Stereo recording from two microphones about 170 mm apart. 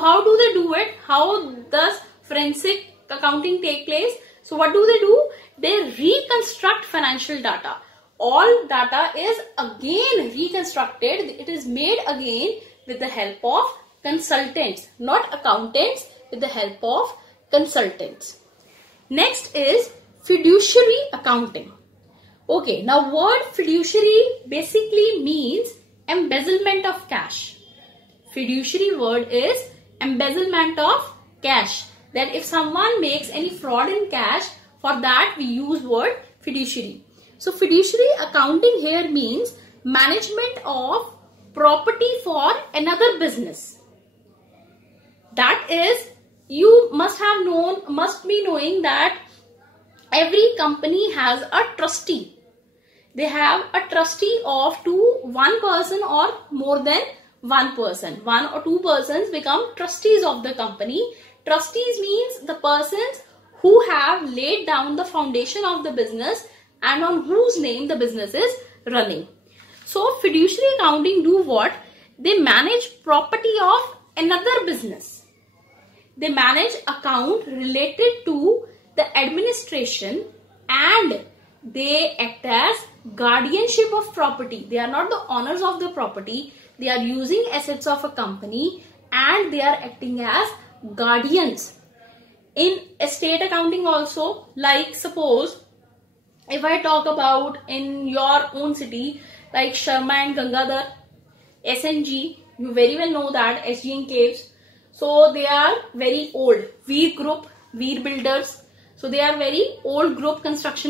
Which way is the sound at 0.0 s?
10° right (ahead or behind).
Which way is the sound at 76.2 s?
10° right (ahead or behind).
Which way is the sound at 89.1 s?
15° right (ahead or behind).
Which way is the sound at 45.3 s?
10° right (ahead or behind).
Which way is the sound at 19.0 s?
10° right (ahead or behind).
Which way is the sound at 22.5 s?
25° right (ahead or behind).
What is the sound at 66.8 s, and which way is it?
A woman's voice, 5° right (ahead or behind).